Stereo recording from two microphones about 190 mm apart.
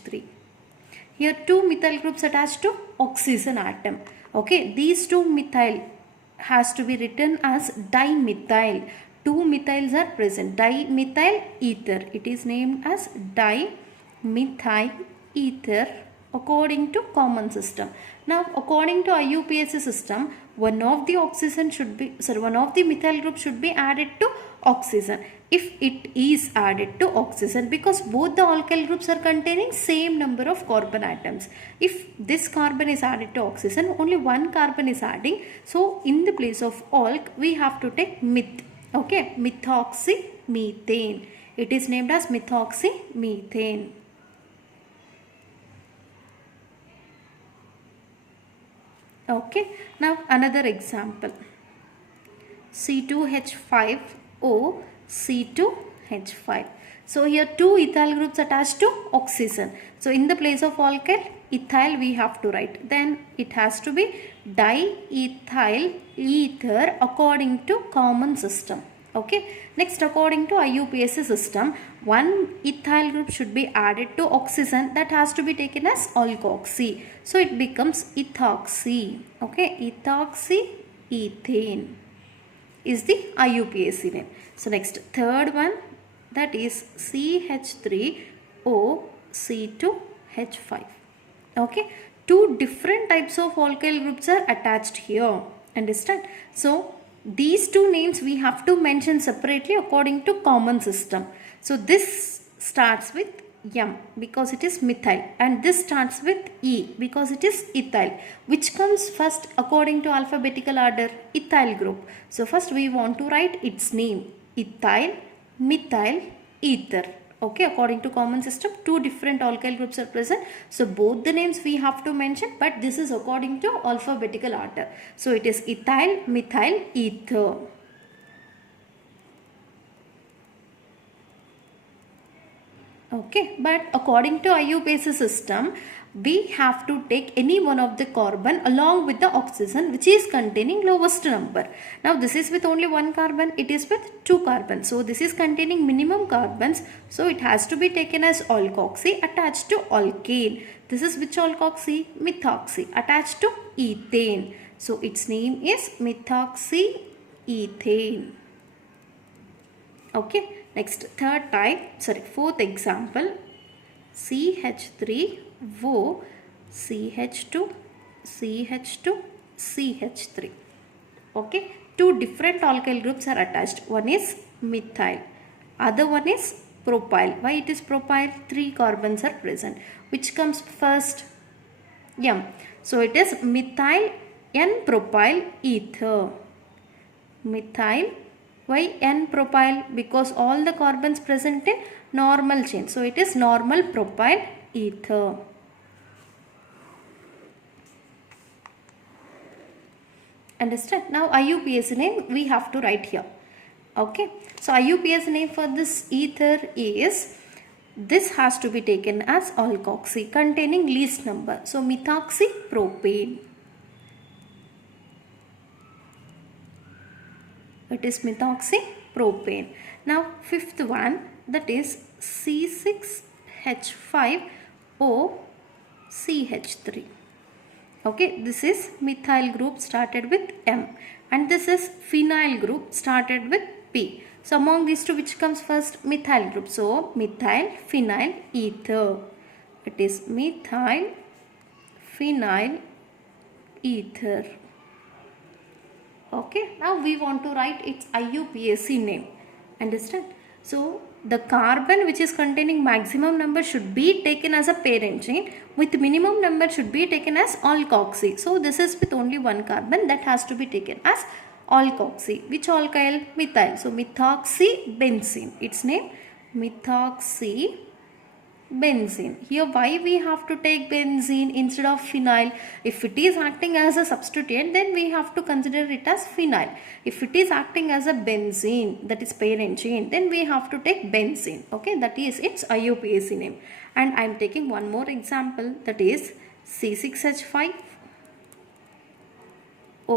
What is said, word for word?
three. Here two methyl groups attached to oxygen atom. Okay, these two methyl has to be written as dimethyl. Two methyls are present. Dimethyl ether. It is named as dimethyl ether according to common system. Now, according to I U P A C system, one of the oxygen should be, sorry, one of the methyl group should be added to oxygen. If it is added to oxygen, because both the alkyl groups are containing same number of carbon atoms. If this carbon is added to oxygen, only one carbon is adding. So, in the place of alk, we have to take meth. Okay, methoxymethane. It is named as methoxymethane. Okay, now another example. C two H five O C two H five. So here two ethyl groups attached to oxygen. So in the place of alkyl, ethyl we have to write. Then it has to be diethyl ether according to common system. Okay. Next, according to I U P A C system, one ethyl group should be added to oxygen. That has to be taken as alkoxy. So it becomes ethoxy. Okay. Ethoxyethane is the I U P A C name. So next, third one, that is C H three O C two H five. Okay. Two different types of alkyl groups are attached here. Understand? So these two names we have to mention separately according to common system. So this starts with M because it is methyl, and this starts with E because it is ethyl. Which comes first according to alphabetical order? Ethyl group. So first we want to write its name: ethyl, methyl, ether. Okay, according to common system, two different alkyl groups are present. So both the names we have to mention, but this is according to alphabetical order. So it is ethyl, methyl, ether. Okay, but according to I U P A C system, we have to take any one of the carbon along with the oxygen which is containing lowest number. Now this is with only one carbon, it is with two carbons. So this is containing minimum carbons. So it has to be taken as alkoxy attached to alkane. This is which alkoxy? Methoxy attached to ethane. So its name is methoxyethane. Okay, next third type, sorry, fourth example, C H three O C H two C H two C H three. Okay, two different alkyl groups are attached. One is methyl, other one is propyl. Why it is propyl? Three carbons are present. Which comes first? M. So it is methyl N propyl ether. Methyl. Why N propyl? Because all the carbons present in normal chain. So it is normal propyl ether. Understand? Now I U P A C name we have to write here. Okay. So I U P A C name for this ether is, this has to be taken as alkoxy containing least number. So methoxypropane. It is methoxypropane. Now fifth one, that is C six H five O C H three. Okay, this is methyl group started with M, and this is phenyl group started with P. So among these two, which comes first? Methyl group. So methyl phenyl ether. It is methyl phenyl ether. Okay, now we want to write its I U P A C name. Understand? So the carbon which is containing maximum number should be taken as a parent chain, with minimum number should be taken as alkoxy. So this is with only one carbon, that has to be taken as alkoxy. Which alkyl? Methyl. So methoxybenzene. Its name methoxybenzene. Here why we have to take benzene instead of phenyl? If it is acting as a substituent, then we have to consider it as phenyl. If it is acting as a benzene, that is parent chain, then we have to take benzene. Okay, that is its I U P A C name. And I am taking one more example, that is C six H five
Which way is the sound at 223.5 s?
55° right (ahead or behind).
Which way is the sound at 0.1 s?
50° right (ahead or behind).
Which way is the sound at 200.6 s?
40° right (ahead or behind).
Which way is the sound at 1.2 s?
50° right (ahead or behind).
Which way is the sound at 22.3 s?
40° right (ahead or behind).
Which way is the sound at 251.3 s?
55° right (ahead or behind).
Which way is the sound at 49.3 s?
45° right (ahead or behind).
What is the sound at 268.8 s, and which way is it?
A woman's voice, 45° right (ahead or behind).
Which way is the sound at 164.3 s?
55° right (ahead or behind).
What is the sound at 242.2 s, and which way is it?
A woman's voice, 50° right (ahead or behind).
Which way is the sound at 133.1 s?
45° right (ahead or behind).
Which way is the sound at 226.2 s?
55° right (ahead or behind).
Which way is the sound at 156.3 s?
45° right (ahead or behind).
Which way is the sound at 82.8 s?
45° right (ahead or behind).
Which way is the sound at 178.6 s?
45° right (ahead or behind).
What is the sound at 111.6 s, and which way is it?
A woman's voice, 45° right (ahead or behind).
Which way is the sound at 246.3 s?
45° right (ahead or behind).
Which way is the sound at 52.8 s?
55° right (ahead or behind).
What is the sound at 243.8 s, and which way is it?
A woman's voice, 50° right (ahead or behind).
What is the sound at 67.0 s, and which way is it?
A woman's voice, 50° right (ahead or behind).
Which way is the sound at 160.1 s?
50° right (ahead or behind).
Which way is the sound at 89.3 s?
55° right (ahead or behind).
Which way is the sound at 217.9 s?
50° right (ahead or behind).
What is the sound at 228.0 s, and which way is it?
A woman's voice, 50° right (ahead or behind).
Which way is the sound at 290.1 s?
55° right (ahead or behind).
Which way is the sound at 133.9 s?
40° right (ahead or behind).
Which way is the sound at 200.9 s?
40° right (ahead or behind).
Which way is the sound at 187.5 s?
50° right (ahead or behind).